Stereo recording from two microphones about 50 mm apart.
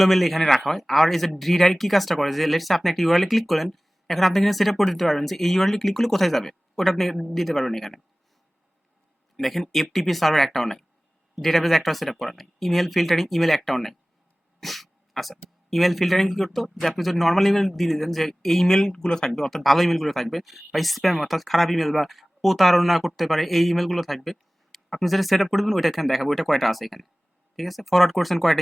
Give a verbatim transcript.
মেলে এখানে রাখা হয়। আর এই যে রিডাইরেক্ট কি কাজটা করে, যে লেটস সে আপনি একটা ইউআরএল ক্লিক করলেন, এখন আপনি এখানে সেটআপ করে দিতে পারবেন যে এই ইউআরএল ক্লিক করলে কোথায় যাবে, ওটা আপনি দিতে পারবেন। এখানে দেখেন এফটিপি সার্ভার একটাও নাই, ডেটাবেস একটাও সেটআপ করা নাই, ইমেল ফিল্টারিং ইমেল একটাও নাই। আচ্ছা, ইমেল ফিল্টারিং কি করতো, যে আপনি যদি নর্মাল ইমেল দিয়ে দিতেন যে এই ইমেলগুলো থাকবে, অর্থাৎ ভালো ইমেলগুলো থাকবে, বা স্প্যাম অর্থাৎ খারাপ ইমেল বা প্রতারণা করতে পারে এই ইমেলগুলো থাকবে, আপনি যেটা সেটআপ করে দেবেন ওইটা এখানে দেখাবো, ওইটা কয়টা আছে এখানে, ঠিক আছে। ফরওয়ার্ড করছেন কয়টা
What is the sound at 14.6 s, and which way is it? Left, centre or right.
Speech, centre.